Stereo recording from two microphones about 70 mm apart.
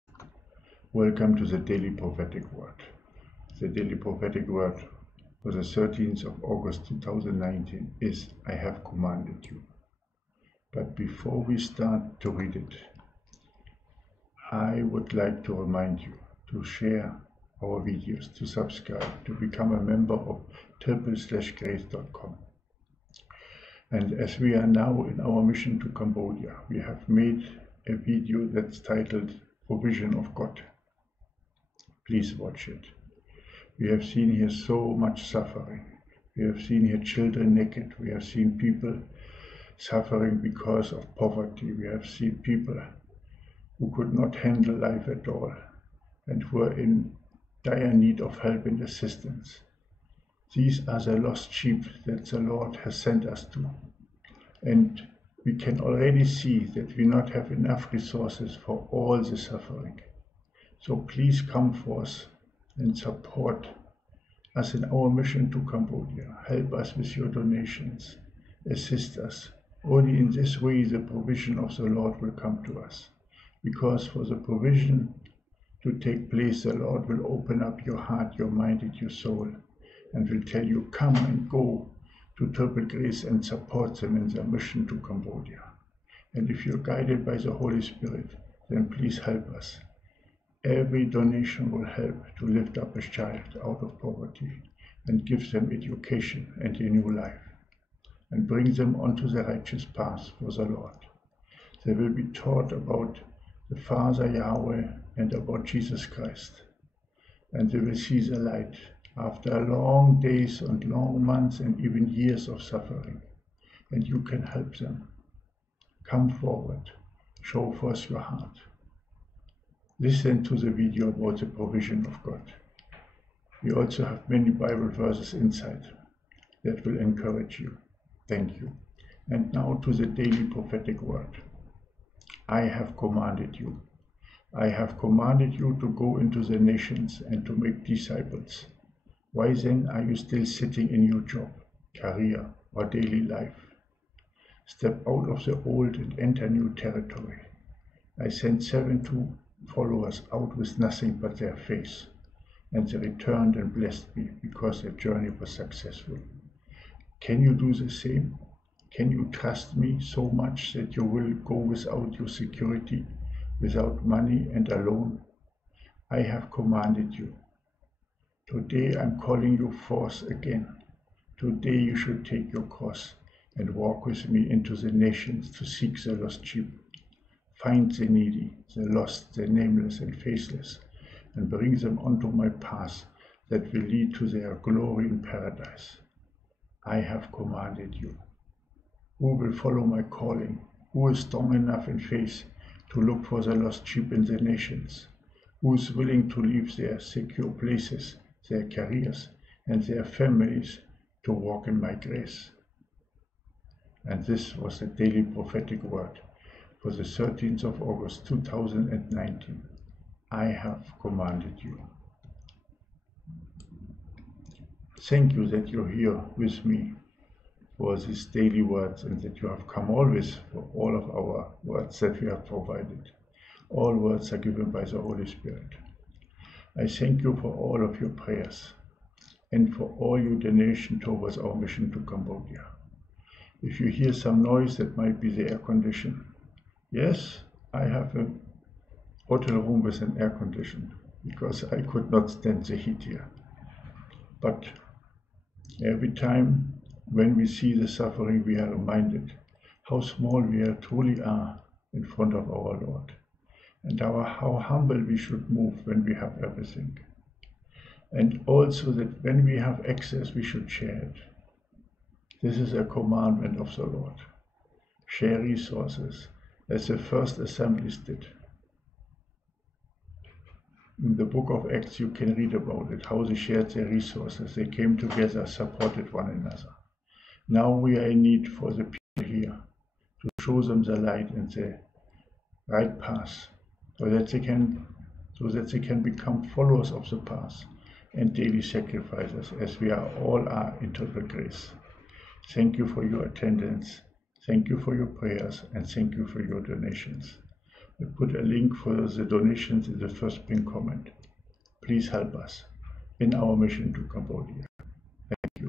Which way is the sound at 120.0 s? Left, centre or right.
Centre.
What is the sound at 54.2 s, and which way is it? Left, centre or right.
Clicking, centre.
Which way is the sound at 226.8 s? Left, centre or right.
Centre.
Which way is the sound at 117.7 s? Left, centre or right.
Centre.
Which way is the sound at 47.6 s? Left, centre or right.
Centre.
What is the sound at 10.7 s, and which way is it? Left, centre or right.
Speech, centre.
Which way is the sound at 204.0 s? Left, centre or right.
Centre.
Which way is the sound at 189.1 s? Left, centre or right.
Centre.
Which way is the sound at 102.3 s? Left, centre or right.
Centre.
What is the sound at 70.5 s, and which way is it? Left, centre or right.
Speech, centre.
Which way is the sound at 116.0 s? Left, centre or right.
Centre.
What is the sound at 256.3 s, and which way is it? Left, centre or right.
Clicking, centre.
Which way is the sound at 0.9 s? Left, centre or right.
Centre.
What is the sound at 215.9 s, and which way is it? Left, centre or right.
Speech, centre.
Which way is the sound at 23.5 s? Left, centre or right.
Centre.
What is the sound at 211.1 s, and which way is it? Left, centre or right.
Speech, centre.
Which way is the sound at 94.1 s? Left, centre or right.
Centre.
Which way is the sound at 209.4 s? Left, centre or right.
Centre.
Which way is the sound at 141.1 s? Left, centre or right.
Centre.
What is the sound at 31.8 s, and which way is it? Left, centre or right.
Speech, centre.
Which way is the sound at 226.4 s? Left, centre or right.
Centre.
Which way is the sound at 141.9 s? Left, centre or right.
Centre.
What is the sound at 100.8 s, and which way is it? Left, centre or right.
Clicking, centre.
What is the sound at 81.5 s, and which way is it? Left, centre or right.
Speech, centre.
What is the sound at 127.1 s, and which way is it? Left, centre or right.
Speech, centre.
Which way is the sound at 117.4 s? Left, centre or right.
Centre.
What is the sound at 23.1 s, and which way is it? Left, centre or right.
Clicking, centre.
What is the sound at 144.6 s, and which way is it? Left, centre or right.
Speech, centre.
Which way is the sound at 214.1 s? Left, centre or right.
Centre.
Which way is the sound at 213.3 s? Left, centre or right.
Right.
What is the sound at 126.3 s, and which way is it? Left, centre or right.
Clicking, centre.